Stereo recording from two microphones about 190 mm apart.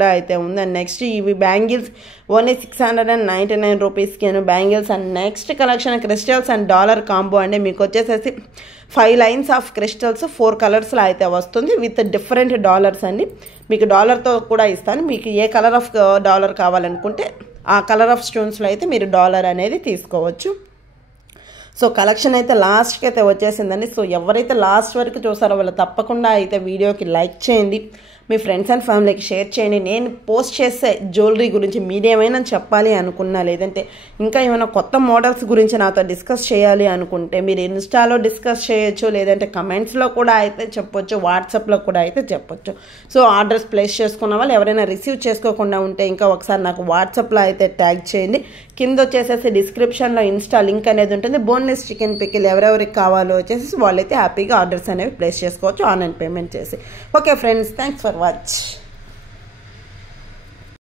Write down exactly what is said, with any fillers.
అయితే ఉందండి. నెక్స్ట్ ఇవి bangles only six hundred and ninety nine రూపీస్కి అని bangles. And next collection crystals and dollar combo అండి. మీకు వచ్చేసేసి five lines of crystals four కలర్స్లో అయితే వస్తుంది విత్ డిఫరెంట్ డాలర్స్ అండి. మీకు డాలర్తో కూడా ఇస్తాను. మీకు ఏ కలర్ ఆఫ్ డాలర్ కావాలనుకుంటే ఆ కలర్ ఆఫ్ స్టోన్స్లో అయితే మీరు డాలర్ అనేది తీసుకోవచ్చు. సో కలెక్షన్ అయితే లాస్ట్కి అయితే వచ్చేసిందండి. సో ఎవరైతే లాస్ట్ వరకు చూసారో వాళ్ళు తప్పకుండా అయితే వీడియోకి లైక్ చేయండి, మీ ఫ్రెండ్స్ అండ్ ఫ్యామిలీకి షేర్ చేయండి. నేను పోస్ట్ చేసే జ్యువెలరీ గురించి మీరేమైనా చెప్పాలి అనుకున్నా, లేదంటే ఇంకా ఏమైనా కొత్త మోడల్స్ గురించి నాతో డిస్కస్ చేయాలి అనుకుంటే మీరు ఇన్స్టాలో డిస్కస్ చేయొచ్చు, లేదంటే కమెంట్స్లో కూడా అయితే చెప్పొచ్చు, వాట్సాప్లో కూడా అయితే చెప్పొచ్చు. సో ఆర్డర్స్ ప్లేస్ చేసుకున్న వాళ్ళు ఎవరైనా రిసీవ్ చేసుకోకుండా ఉంటే ఇంకా ఒకసారి నాకు వాట్సాప్లో అయితే ట్యాగ్ చేయండి. కింద వచ్చేసేసి డిస్క్రిప్షన్లో ఇన్స్టా లింక్ అనేది ఉంటుంది. బోన్లెస్ చికెన్ పికిల్ ఎవరెవరికి కావాలో వచ్చేసి వాళ్ళైతే హ్యాపీగా ఆర్డర్స్ అనేవి ప్లేస్ చేసుకోవచ్చు ఆన్లైన్ పేమెంట్ చేసి. Okay friends, thanks for watch.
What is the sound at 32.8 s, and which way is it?
A woman's voice, 15° right (ahead or behind).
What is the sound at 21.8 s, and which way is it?
A woman's voice, 20° right (ahead or behind).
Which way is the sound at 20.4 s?
15° right (ahead or behind).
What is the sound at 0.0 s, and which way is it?
A woman's voice, 5° right (ahead or behind).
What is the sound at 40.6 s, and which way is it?
Speech, centre (ahead or behind).